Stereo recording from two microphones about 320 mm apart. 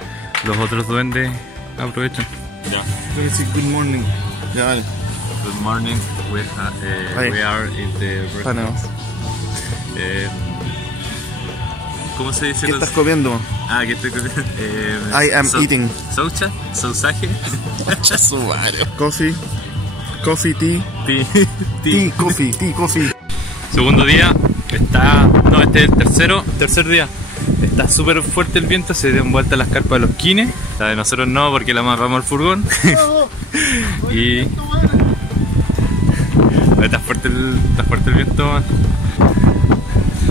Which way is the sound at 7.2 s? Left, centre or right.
Centre.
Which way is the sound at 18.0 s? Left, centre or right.
Centre.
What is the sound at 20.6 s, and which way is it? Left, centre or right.
Speech, centre.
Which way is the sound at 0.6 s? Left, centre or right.
Centre.